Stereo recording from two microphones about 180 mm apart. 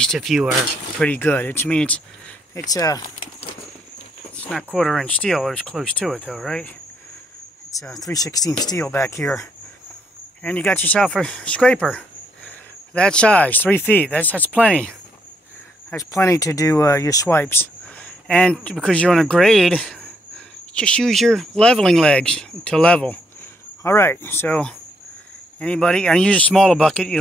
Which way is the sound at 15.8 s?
15° left (ahead or behind).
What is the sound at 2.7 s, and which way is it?
Speech, 20° left (ahead or behind).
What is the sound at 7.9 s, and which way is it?
Speech, 20° left (ahead or behind).